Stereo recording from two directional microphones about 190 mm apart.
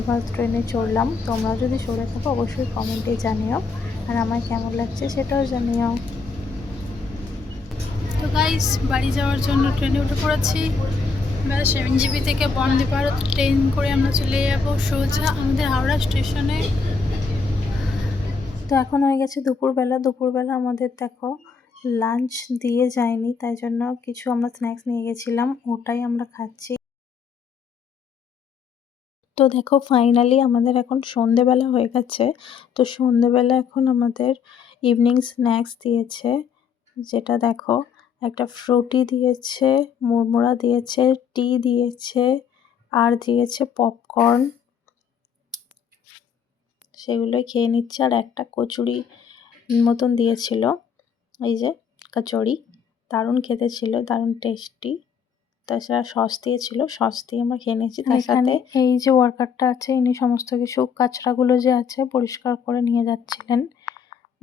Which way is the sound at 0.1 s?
10° left (ahead or behind).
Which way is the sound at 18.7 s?
15° left (ahead or behind).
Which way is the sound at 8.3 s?
Centre (ahead or behind).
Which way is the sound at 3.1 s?
55° left (ahead or behind).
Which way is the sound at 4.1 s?
10° left (ahead or behind).